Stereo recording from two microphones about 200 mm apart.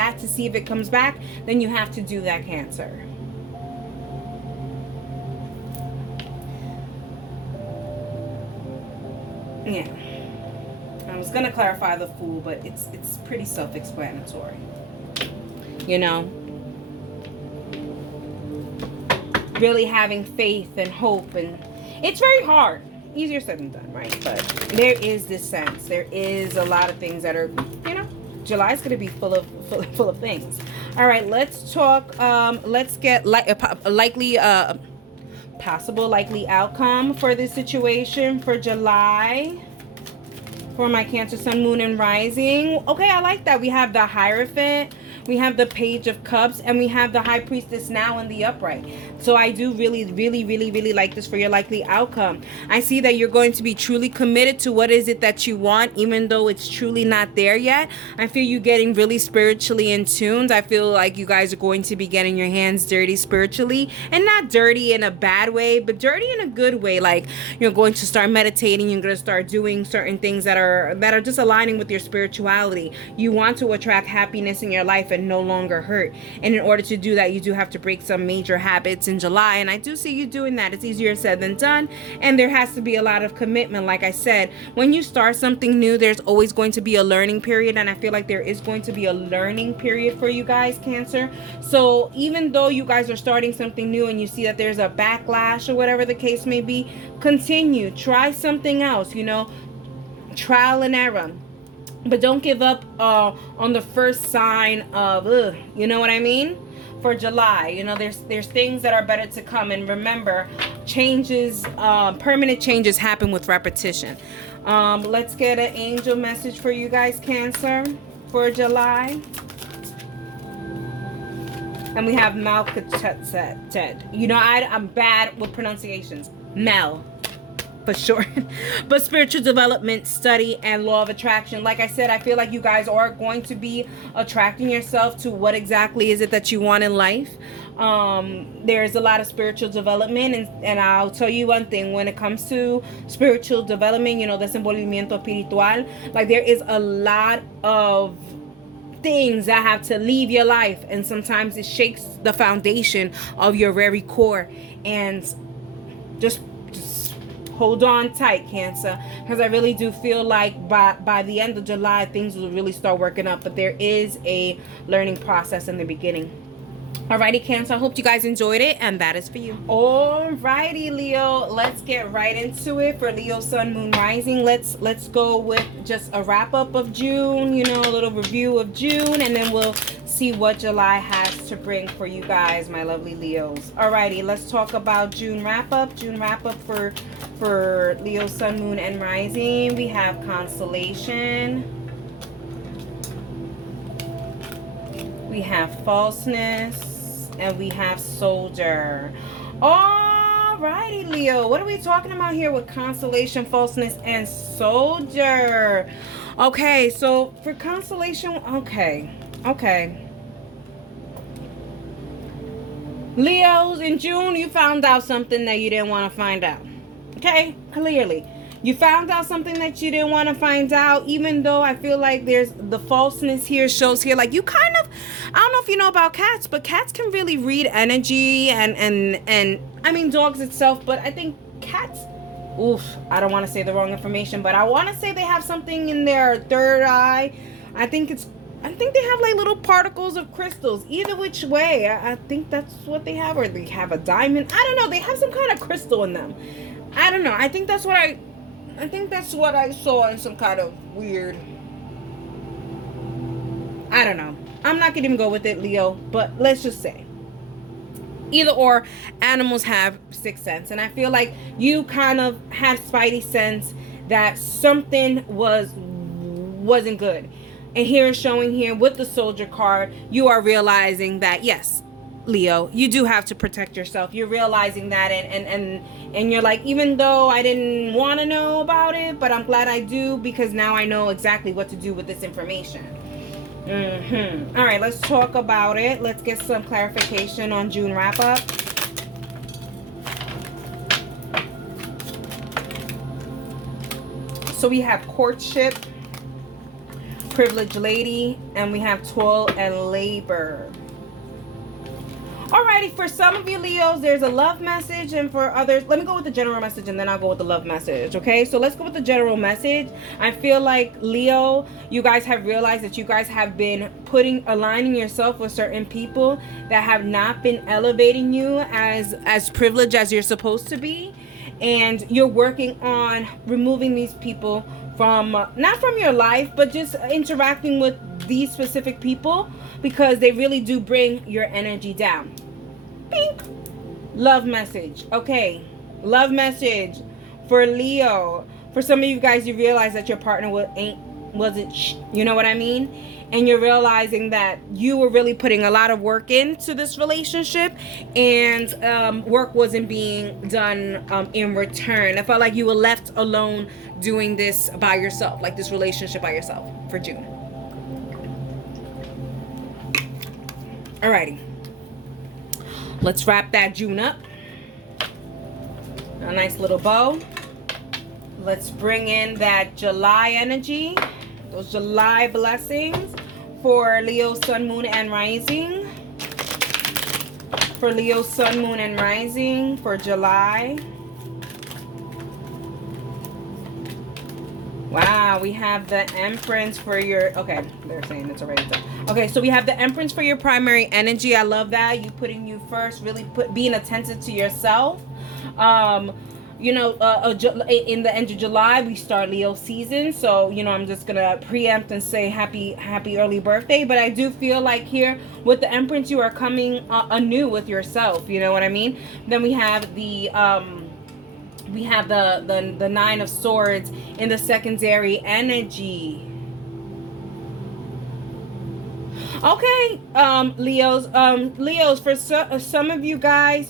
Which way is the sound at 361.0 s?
50° right (ahead or behind).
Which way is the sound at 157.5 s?
45° right (ahead or behind).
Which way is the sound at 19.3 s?
45° right (ahead or behind).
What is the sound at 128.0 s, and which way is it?
Speech, 55° right (ahead or behind).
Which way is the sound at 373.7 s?
45° right (ahead or behind).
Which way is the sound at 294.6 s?
40° right (ahead or behind).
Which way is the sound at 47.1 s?
50° right (ahead or behind).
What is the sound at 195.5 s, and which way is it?
Speech, 40° right (ahead or behind).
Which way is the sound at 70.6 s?
55° right (ahead or behind).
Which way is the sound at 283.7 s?
50° right (ahead or behind).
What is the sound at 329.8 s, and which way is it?
Speech, 45° right (ahead or behind).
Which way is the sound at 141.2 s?
50° right (ahead or behind).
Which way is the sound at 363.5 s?
50° right (ahead or behind).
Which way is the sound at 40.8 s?
45° right (ahead or behind).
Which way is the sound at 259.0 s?
55° right (ahead or behind).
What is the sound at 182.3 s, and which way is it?
A woman's voice, 50° right (ahead or behind).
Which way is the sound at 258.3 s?
40° right (ahead or behind).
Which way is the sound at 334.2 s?
50° right (ahead or behind).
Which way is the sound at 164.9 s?
45° right (ahead or behind).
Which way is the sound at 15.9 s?
45° right (ahead or behind).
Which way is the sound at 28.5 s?
45° right (ahead or behind).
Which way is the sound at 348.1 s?
55° right (ahead or behind).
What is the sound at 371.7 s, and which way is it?
Speech, 50° right (ahead or behind).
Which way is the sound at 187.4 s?
40° right (ahead or behind).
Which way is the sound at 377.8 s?
40° right (ahead or behind).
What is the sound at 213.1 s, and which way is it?
A woman's voice, 45° right (ahead or behind).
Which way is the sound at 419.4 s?
45° right (ahead or behind).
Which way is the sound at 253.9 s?
55° right (ahead or behind).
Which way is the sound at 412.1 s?
40° right (ahead or behind).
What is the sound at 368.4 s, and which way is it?
Speech, 45° right (ahead or behind).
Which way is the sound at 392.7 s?
35° right (ahead or behind).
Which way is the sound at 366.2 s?
45° right (ahead or behind).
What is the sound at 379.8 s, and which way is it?
A woman's voice, 40° right (ahead or behind).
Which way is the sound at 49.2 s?
45° right (ahead or behind).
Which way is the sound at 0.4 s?
50° right (ahead or behind).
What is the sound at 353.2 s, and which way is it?
Speech, 55° right (ahead or behind).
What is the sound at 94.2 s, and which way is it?
A woman's voice, 45° right (ahead or behind).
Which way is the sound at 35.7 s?
45° right (ahead or behind).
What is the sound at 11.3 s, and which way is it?
A woman's voice, 50° right (ahead or behind).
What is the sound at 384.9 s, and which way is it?
Speech, 40° right (ahead or behind).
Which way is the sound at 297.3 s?
45° right (ahead or behind).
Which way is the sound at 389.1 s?
40° right (ahead or behind).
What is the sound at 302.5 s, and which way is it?
A woman's voice, 40° right (ahead or behind).